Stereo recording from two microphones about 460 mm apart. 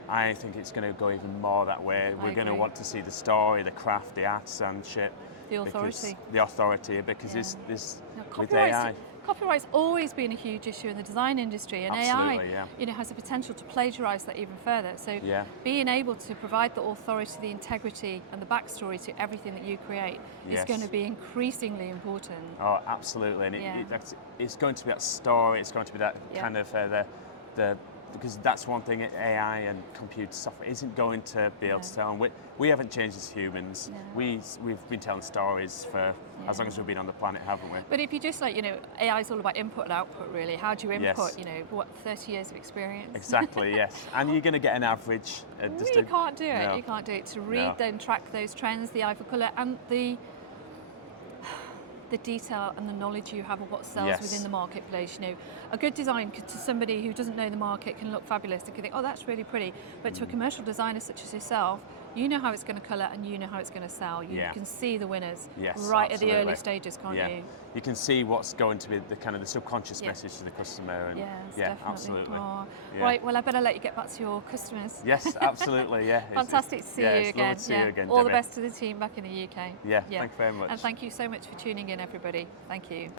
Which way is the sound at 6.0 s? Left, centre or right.
Left.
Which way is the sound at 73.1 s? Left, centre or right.
Right.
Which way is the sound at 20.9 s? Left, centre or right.
Right.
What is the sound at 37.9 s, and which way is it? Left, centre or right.
Speech, right.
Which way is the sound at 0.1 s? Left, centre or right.
Left.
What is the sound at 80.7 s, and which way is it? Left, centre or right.
A woman's voice, right.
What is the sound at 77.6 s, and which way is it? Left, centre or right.
Speech, left.